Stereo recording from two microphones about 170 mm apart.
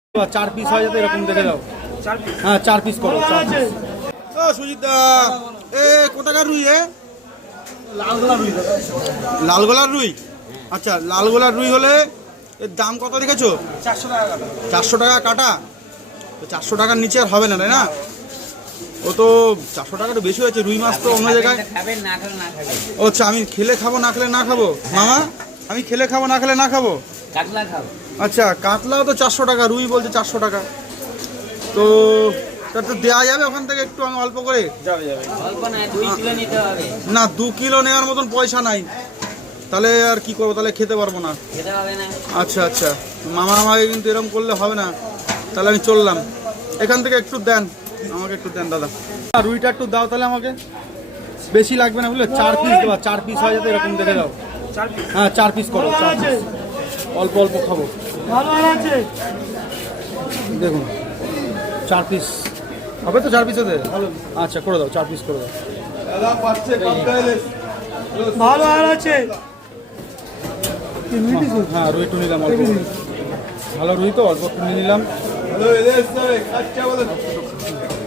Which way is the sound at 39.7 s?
35° right (ahead or behind).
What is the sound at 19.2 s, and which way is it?
A man's voice, 40° right (ahead or behind).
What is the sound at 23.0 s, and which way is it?
Speech, 35° right (ahead or behind).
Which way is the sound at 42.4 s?
30° right (ahead or behind).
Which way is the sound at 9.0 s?
45° right (ahead or behind).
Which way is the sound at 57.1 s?
35° right (ahead or behind).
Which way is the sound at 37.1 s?
30° right (ahead or behind).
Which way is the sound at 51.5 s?
30° right (ahead or behind).